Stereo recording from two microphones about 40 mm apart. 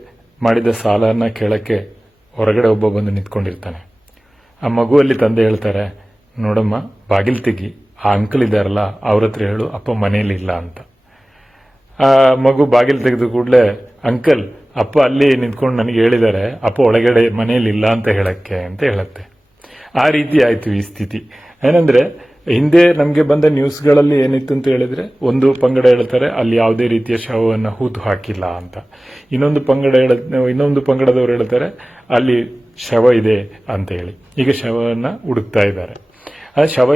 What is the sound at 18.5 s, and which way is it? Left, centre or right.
A man's voice, centre.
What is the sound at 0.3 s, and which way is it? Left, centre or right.
A man's voice, centre.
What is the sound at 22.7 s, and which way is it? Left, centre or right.
Mantra, centre.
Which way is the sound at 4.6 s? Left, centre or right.
Centre.